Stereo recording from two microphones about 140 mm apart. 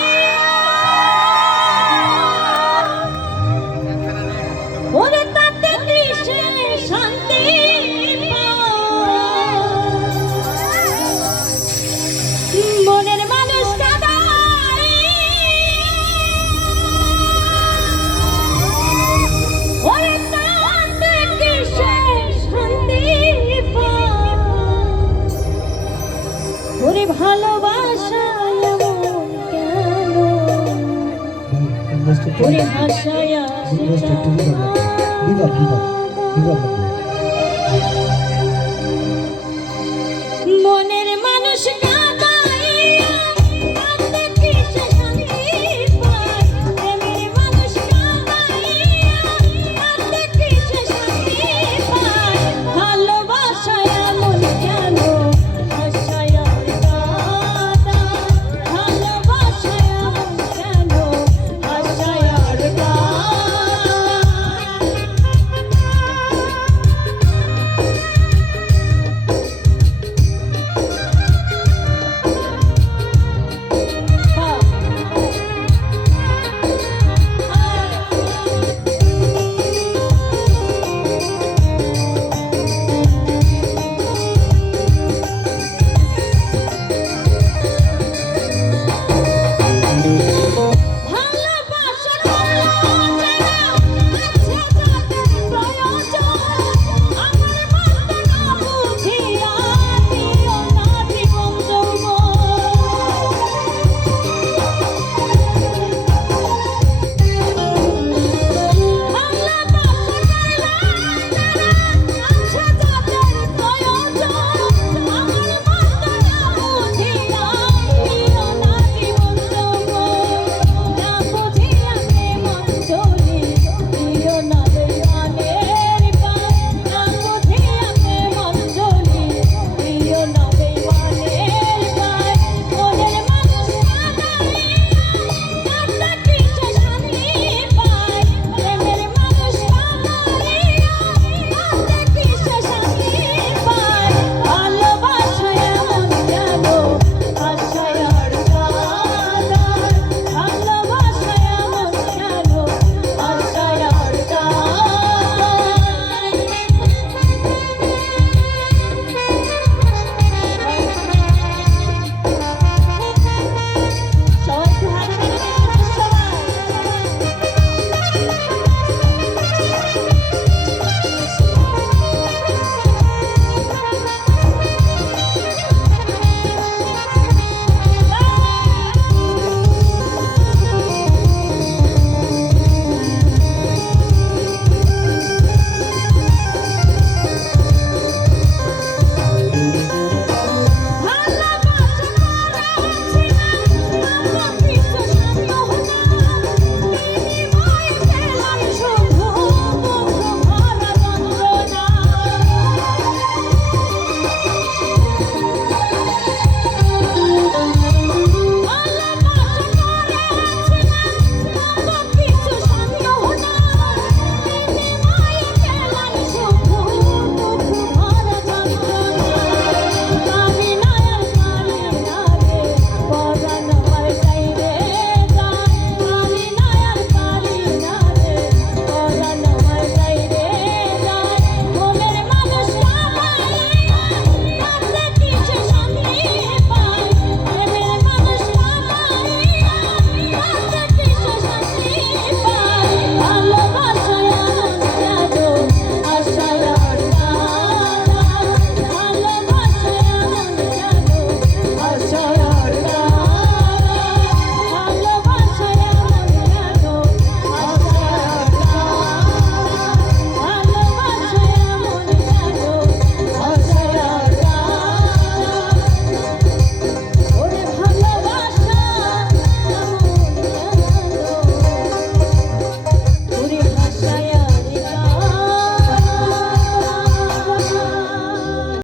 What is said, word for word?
ওরে ভাষায় মনের মানুষ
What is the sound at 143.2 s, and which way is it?
Music, 25° right (ahead or behind).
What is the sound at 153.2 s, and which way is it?
Music, 30° right (ahead or behind).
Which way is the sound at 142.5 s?
20° left (ahead or behind).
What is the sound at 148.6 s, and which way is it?
Music, 25° right (ahead or behind).